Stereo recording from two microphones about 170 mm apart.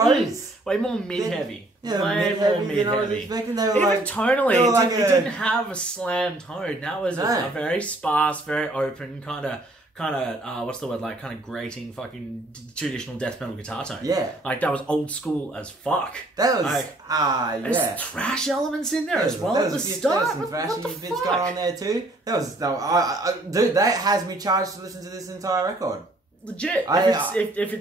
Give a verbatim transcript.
Way, way more mid-heavy. Yeah, way mid-heavy more mid-heavy. Than I was expecting. They were Even like, tonally, it, like didn't, a... it didn't have a slam tone. That was no. a, a very sparse, very open, kind of, kind of, uh, what's the word, like, kind of grating fucking traditional death metal guitar tone. Yeah. Like, that was old school as fuck. That was, like, uh, yeah. There's thrash elements in there yeah, as well at the start. There was some thrashy bits going on there too. That was, that was I, I, dude, that has me charged to listen to this entire record. Legit. I, if, it's, if, if it's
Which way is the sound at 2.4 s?
25° right (ahead or behind).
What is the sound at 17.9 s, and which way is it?
Speech, 10° left (ahead or behind).